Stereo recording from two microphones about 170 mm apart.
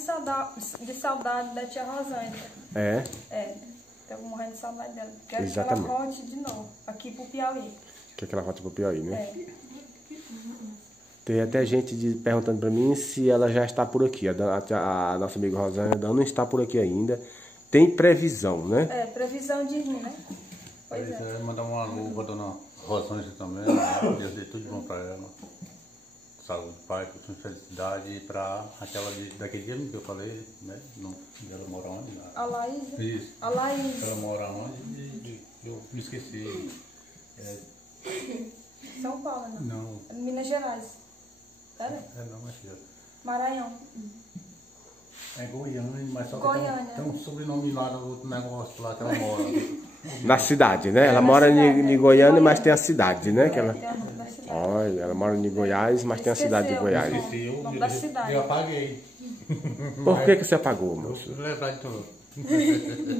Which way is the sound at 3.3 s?
5° left (ahead or behind).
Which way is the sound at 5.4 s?
Centre (ahead or behind).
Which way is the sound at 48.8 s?
20° left (ahead or behind).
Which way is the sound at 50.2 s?
10° left (ahead or behind).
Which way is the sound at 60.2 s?
10° right (ahead or behind).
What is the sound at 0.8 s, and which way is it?
Speech, 10° left (ahead or behind).